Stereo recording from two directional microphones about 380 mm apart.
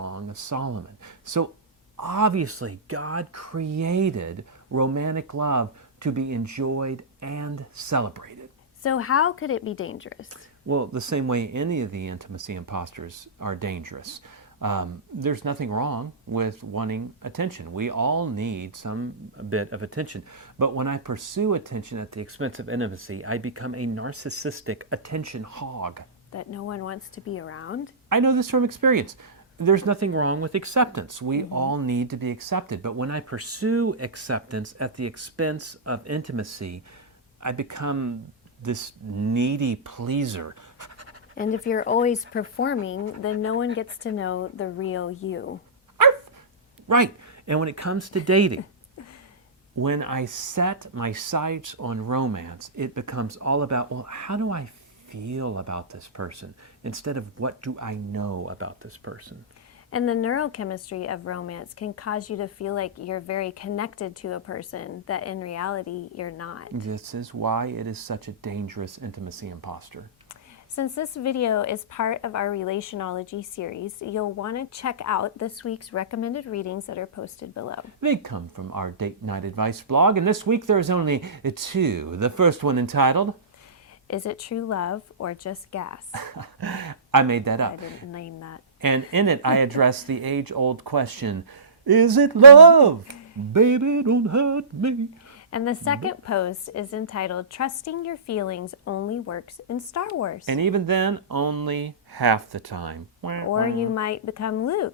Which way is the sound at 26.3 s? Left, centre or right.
Left.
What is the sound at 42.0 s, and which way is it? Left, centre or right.
A woman's voice, centre.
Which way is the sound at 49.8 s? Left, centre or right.
Right.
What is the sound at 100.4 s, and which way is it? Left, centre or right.
Speech, right.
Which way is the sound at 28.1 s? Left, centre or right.
Right.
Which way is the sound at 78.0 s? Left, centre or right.
Right.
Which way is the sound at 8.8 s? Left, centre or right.
Left.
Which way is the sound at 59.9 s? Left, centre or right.
Left.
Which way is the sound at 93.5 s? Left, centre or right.
Right.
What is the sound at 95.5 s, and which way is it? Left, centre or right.
A woman's voice, left.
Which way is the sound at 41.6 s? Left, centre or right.
Centre.